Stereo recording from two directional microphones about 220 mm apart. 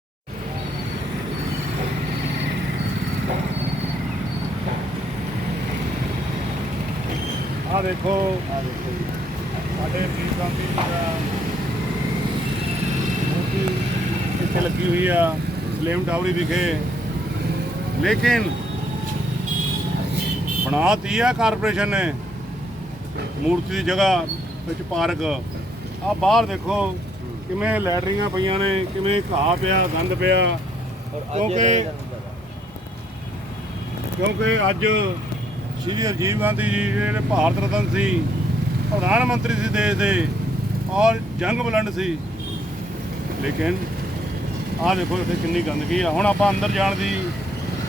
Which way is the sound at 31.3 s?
30° right (ahead or behind).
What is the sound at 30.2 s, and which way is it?
Speech, 50° right (ahead or behind).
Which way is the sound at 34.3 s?
60° right (ahead or behind).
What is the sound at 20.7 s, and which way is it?
Speech, 5° right (ahead or behind).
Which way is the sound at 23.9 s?
Centre (ahead or behind).